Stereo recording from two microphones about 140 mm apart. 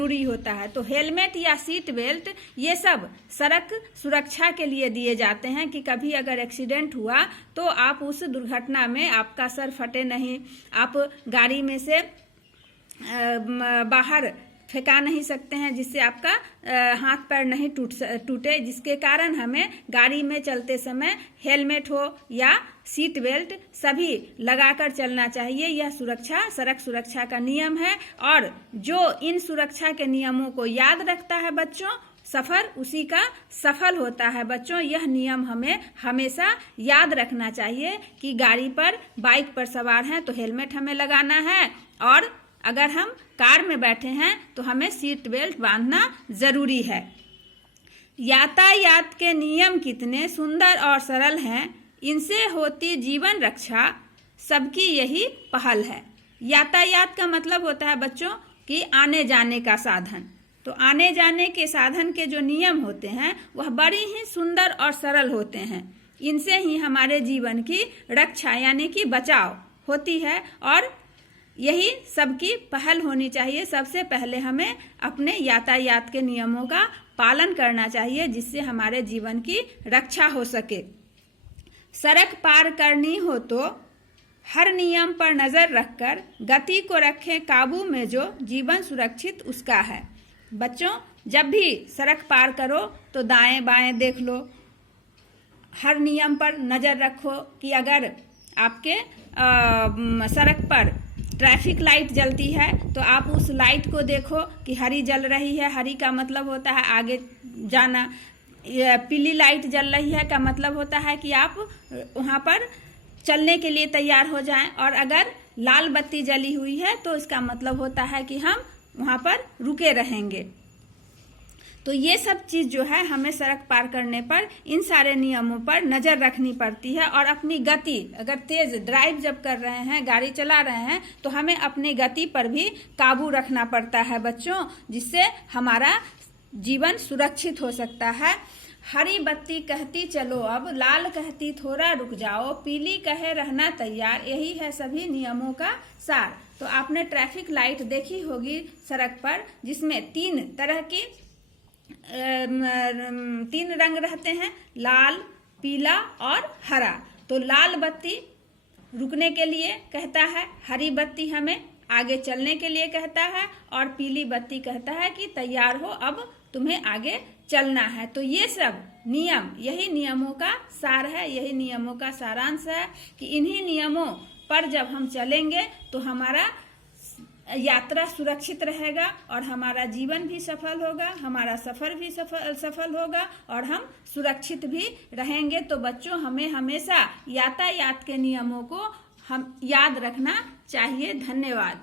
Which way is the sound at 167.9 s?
40° right (ahead or behind).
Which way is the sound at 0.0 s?
50° right (ahead or behind).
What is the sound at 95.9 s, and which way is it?
A woman's voice, 60° right (ahead or behind).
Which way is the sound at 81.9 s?
60° right (ahead or behind).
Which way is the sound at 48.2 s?
50° right (ahead or behind).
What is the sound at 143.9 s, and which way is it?
A woman's voice, 40° right (ahead or behind).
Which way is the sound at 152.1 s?
45° right (ahead or behind).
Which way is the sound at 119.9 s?
45° right (ahead or behind).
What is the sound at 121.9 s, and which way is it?
A woman's voice, 60° right (ahead or behind).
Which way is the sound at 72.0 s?
45° right (ahead or behind).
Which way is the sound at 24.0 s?
50° right (ahead or behind).